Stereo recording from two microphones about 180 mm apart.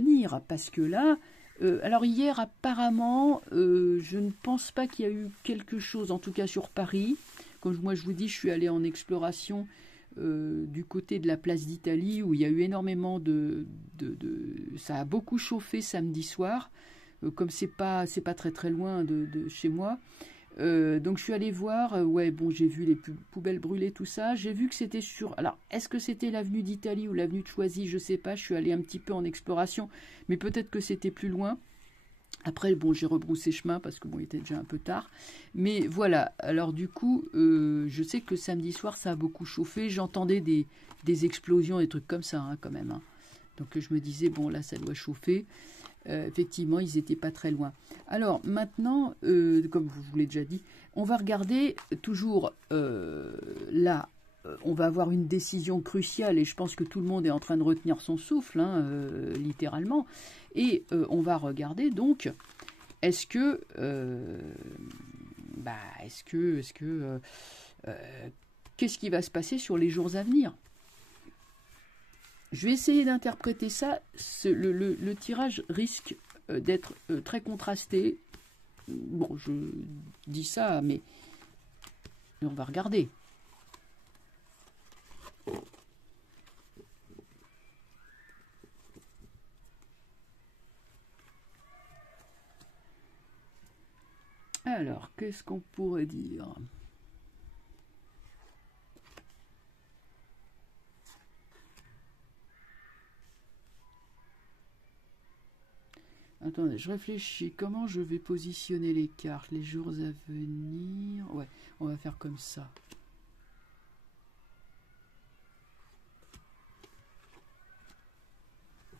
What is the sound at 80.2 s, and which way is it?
Speech, 35° right (ahead or behind).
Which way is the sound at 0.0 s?
10° left (ahead or behind).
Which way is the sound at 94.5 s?
5° right (ahead or behind).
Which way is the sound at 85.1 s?
Centre (ahead or behind).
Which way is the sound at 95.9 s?
10° left (ahead or behind).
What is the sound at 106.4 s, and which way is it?
Speech, 25° right (ahead or behind).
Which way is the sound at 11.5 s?
10° right (ahead or behind).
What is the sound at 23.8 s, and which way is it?
Speech, 10° right (ahead or behind).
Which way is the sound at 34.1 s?
15° right (ahead or behind).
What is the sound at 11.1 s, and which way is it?
Speech, centre (ahead or behind).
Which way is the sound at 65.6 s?
5° left (ahead or behind).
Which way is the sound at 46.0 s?
15° right (ahead or behind).